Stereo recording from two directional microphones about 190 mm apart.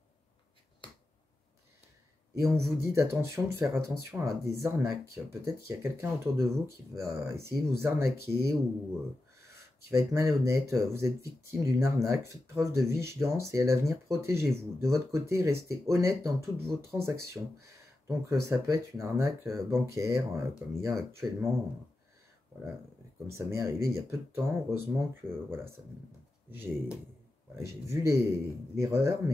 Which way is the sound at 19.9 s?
15° right (ahead or behind).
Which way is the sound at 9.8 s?
15° right (ahead or behind).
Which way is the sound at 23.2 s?
15° right (ahead or behind).